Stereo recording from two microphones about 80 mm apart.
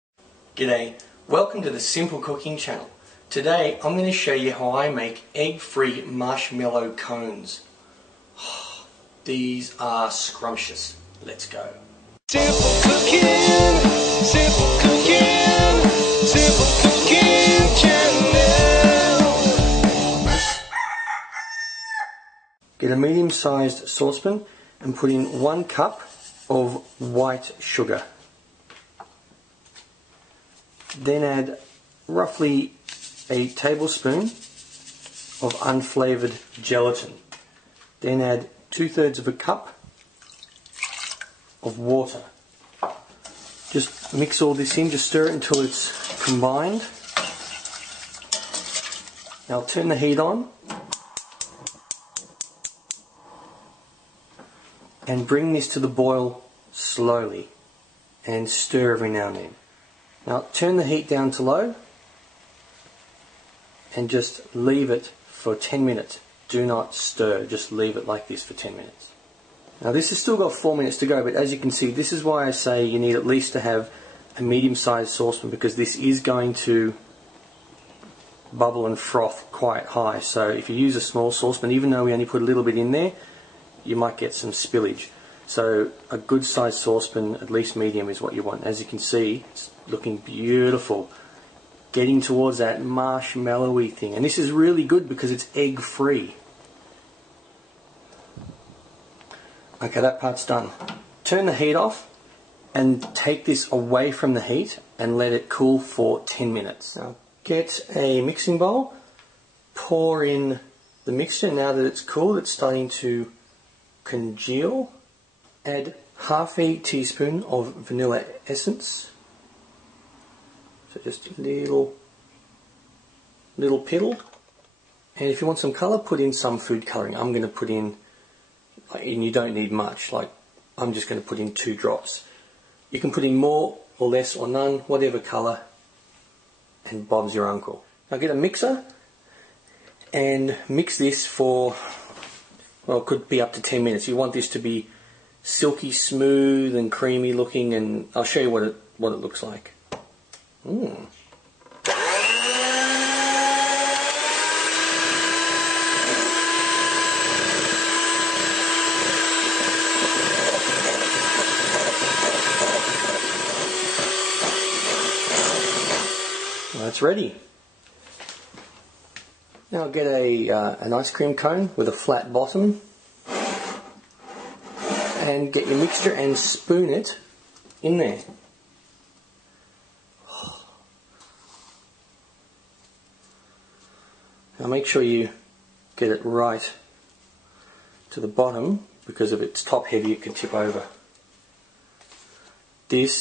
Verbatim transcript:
G'day, welcome to the Simple Cooking channel. Today I'm going to show you how I make egg-free marshmallow cones. Oh, these are scrumptious. Let's go. Simple Cooking, Simple Cooking, Simple Cooking channel. Get a medium-sized saucepan and put in one cup of white sugar. Then add roughly a tablespoon of unflavoured gelatin. Then add two thirds of a cup of water. Just mix all this in, just stir it until it's combined. Now turn the heat on and bring this to the boil slowly and stir every now and then. Now turn the heat down to low and just leave it for ten minutes. Do not stir, just leave it like this for ten minutes. Now this has still got four minutes to go, but as you can see, this is why I say you need at least to have a medium-sized saucepan, because this is going to bubble and froth quite high. So if you use a small saucepan, even though we only put a little bit in there, you might get some spillage. So a good sized saucepan, at least medium, is what you want. As you can see, it's looking beautiful, getting towards that marshmallowy thing. And this is really good because it's egg free. Okay, that part's done. Turn the heat off and take this away from the heat and let it cool for ten minutes. Now get a mixing bowl, pour in the mixture. Now that it's cool, it's starting to congeal. Add half a teaspoon of vanilla essence. So just a little, little piddle. And if you want some colour, put in some food colouring. I'm going to put in, and you don't need much, like I'm just going to put in two drops. You can put in more or less or none, whatever colour, and Bob's your uncle. Now get a mixer and mix this for, well, it could be up to ten minutes. You want this to be silky smooth and creamy looking, and I'll show you what it what it looks like. Mm. Well, that's ready. Now get a uh, an ice cream cone with a flat bottom. And get your mixture and spoon it in there. Now make sure you get it right to the bottom, because if it's top heavy it can tip over. This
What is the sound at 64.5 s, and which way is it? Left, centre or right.
Speech, right.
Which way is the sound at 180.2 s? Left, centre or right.
Right.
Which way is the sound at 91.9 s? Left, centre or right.
Right.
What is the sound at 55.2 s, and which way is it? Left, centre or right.
Speech, right.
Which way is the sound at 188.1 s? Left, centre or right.
Right.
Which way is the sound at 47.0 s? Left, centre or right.
Centre.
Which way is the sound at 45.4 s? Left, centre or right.
Centre.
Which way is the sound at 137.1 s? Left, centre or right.
Right.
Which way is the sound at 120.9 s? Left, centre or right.
Right.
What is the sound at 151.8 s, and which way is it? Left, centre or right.
Vacuum cleaner, centre.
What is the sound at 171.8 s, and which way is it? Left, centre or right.
Speech, right.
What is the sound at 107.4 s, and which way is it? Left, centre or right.
Speech, right.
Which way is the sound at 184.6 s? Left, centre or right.
Right.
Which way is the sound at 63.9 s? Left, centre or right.
Right.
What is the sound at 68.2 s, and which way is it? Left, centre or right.
Speech, right.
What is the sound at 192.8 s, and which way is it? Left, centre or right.
Speech, right.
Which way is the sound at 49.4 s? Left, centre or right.
Right.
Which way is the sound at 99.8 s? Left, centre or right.
Right.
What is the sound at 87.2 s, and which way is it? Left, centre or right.
Speech, centre.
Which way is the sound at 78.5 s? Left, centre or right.
Right.